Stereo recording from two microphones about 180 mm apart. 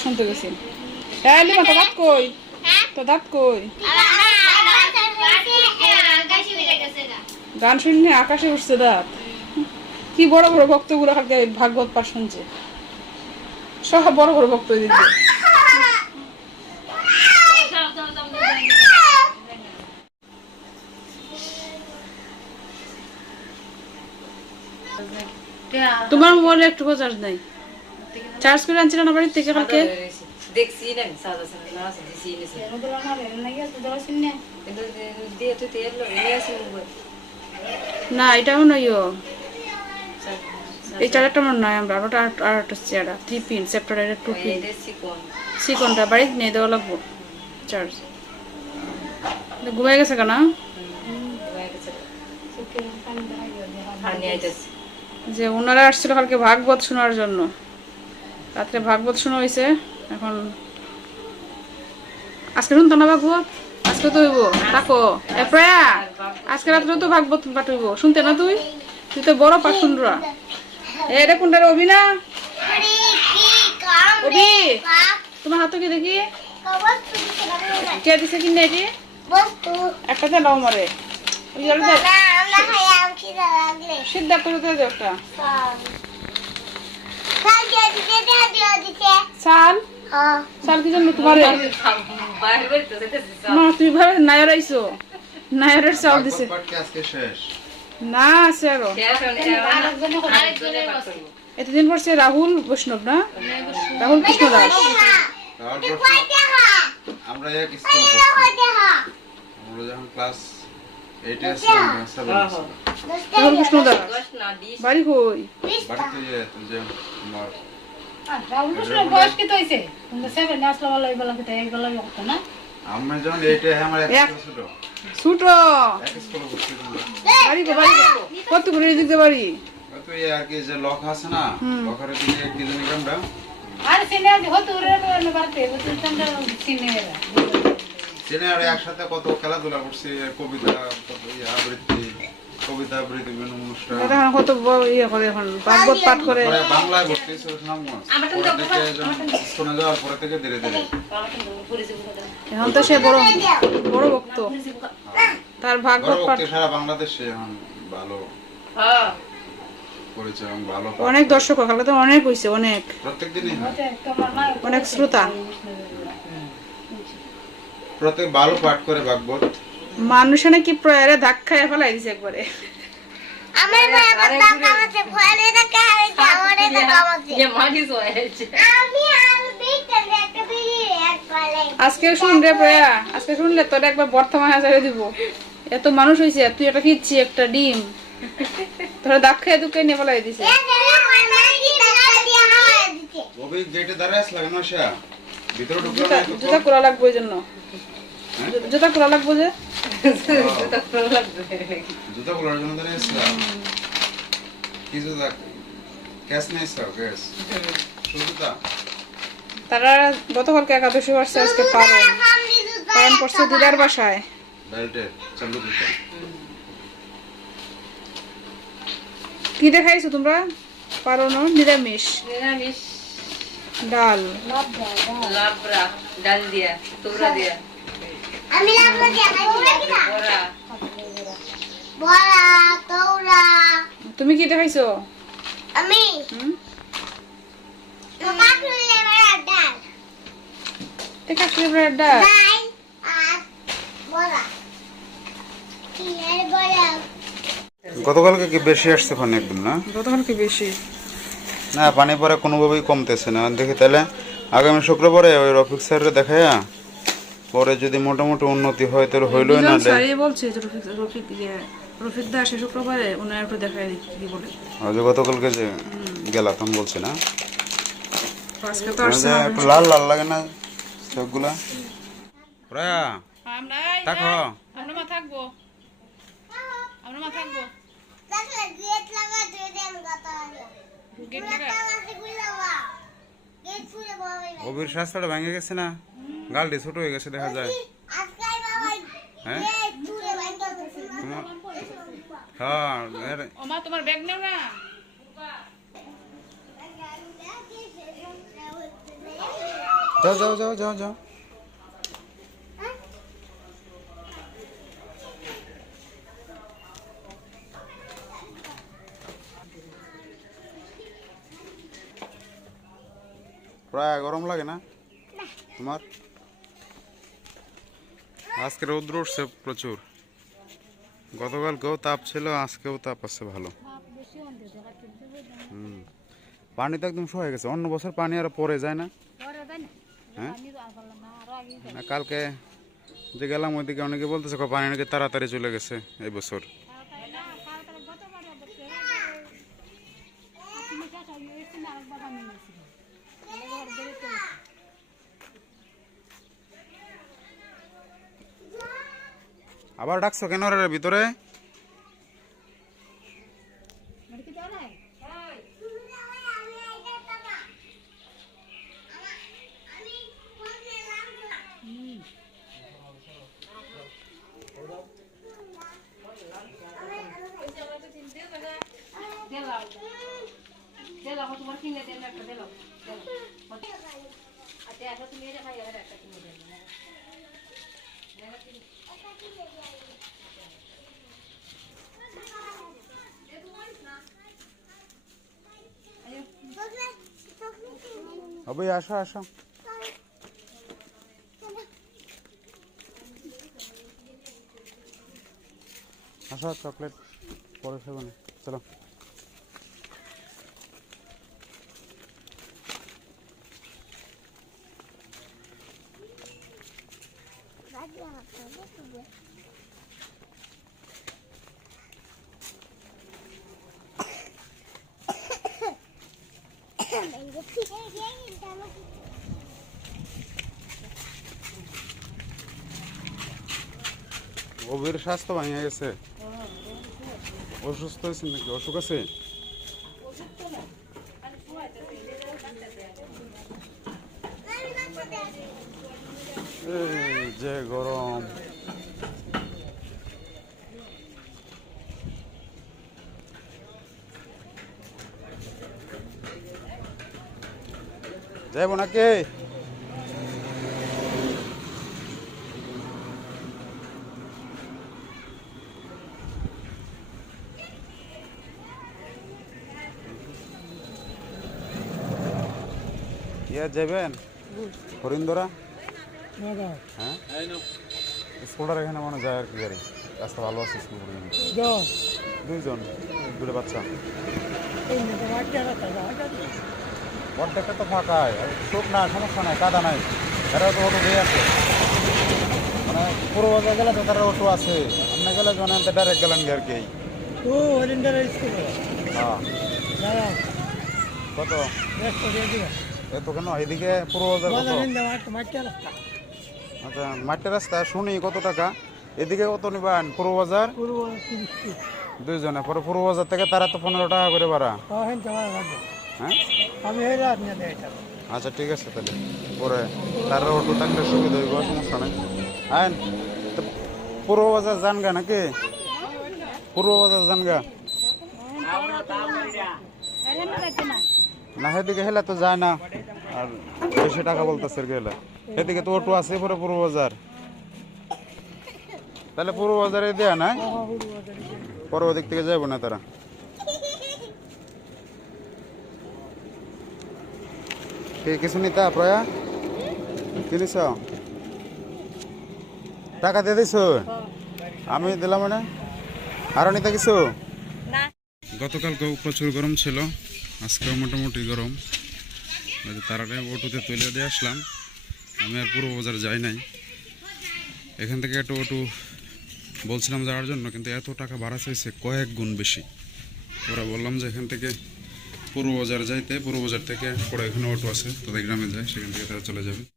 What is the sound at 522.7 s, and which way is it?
Speech, 40° right (ahead or behind).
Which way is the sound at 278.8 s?
10° right (ahead or behind).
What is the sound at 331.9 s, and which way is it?
A man's voice, centre (ahead or behind).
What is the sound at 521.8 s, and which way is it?
Speech, 25° right (ahead or behind).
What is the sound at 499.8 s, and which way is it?
Speech, 5° left (ahead or behind).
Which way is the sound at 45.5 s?
5° right (ahead or behind).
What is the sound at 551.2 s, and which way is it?
Speech, 10° left (ahead or behind).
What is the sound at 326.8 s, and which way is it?
Speech, 5° left (ahead or behind).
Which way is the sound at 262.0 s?
5° right (ahead or behind).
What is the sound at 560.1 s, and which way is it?
Speech, 5° left (ahead or behind).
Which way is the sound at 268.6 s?
5° left (ahead or behind).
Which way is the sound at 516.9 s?
20° right (ahead or behind).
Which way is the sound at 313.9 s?
5° right (ahead or behind).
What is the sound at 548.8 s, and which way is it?
Speech, centre (ahead or behind).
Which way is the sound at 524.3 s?
40° right (ahead or behind).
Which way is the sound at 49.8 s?
5° right (ahead or behind).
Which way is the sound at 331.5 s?
10° right (ahead or behind).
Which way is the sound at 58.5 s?
5° right (ahead or behind).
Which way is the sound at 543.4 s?
20° right (ahead or behind).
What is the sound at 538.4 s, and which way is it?
Speech, 20° right (ahead or behind).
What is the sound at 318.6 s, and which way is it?
Speech, 5° right (ahead or behind).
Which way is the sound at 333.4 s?
10° left (ahead or behind).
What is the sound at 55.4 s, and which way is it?
Speech, 5° right (ahead or behind).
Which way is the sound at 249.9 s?
10° left (ahead or behind).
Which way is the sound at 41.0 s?
10° right (ahead or behind).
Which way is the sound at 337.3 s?
30° right (ahead or behind).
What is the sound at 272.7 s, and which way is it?
Speech, 5° right (ahead or behind).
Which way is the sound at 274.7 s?
40° right (ahead or behind).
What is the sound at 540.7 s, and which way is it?
Speech, 20° right (ahead or behind).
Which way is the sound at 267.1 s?
30° right (ahead or behind).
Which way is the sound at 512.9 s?
30° right (ahead or behind).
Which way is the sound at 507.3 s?
10° right (ahead or behind).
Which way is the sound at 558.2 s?
Centre (ahead or behind).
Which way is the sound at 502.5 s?
5° right (ahead or behind).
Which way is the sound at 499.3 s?
15° right (ahead or behind).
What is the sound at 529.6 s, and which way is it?
Speech, 5° right (ahead or behind).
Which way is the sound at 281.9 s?
10° right (ahead or behind).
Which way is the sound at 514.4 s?
15° right (ahead or behind).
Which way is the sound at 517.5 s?
35° right (ahead or behind).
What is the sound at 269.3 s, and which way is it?
A child's voice, 15° right (ahead or behind).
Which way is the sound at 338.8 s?
60° right (ahead or behind).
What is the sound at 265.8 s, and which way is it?
Speech, 60° right (ahead or behind).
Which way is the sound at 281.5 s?
35° right (ahead or behind).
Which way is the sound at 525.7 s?
45° right (ahead or behind).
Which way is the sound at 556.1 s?
Centre (ahead or behind).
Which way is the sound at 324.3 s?
40° right (ahead or behind).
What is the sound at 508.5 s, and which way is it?
Speech, centre (ahead or behind).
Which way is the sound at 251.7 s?
10° right (ahead or behind).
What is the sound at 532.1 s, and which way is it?
Speech, 15° right (ahead or behind).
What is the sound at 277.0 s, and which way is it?
Children playing, 40° right (ahead or behind).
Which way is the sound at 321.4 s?
Centre (ahead or behind).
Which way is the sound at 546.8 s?
20° right (ahead or behind).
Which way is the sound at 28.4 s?
5° right (ahead or behind).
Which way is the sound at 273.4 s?
40° right (ahead or behind).